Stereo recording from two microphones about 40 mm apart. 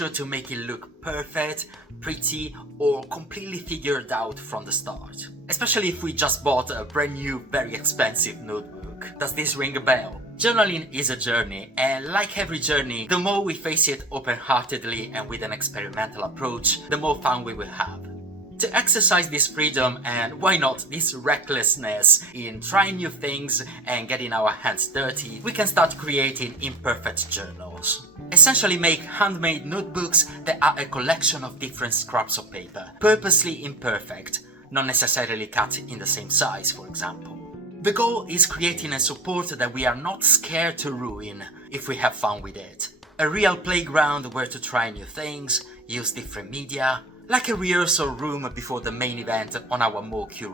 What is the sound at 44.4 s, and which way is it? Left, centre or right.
A man's voice, right.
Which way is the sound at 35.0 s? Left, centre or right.
Right.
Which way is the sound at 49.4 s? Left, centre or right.
Right.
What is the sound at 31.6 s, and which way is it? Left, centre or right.
A woman's voice, right.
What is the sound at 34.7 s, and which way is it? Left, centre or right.
Speech, right.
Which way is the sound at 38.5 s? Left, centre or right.
Right.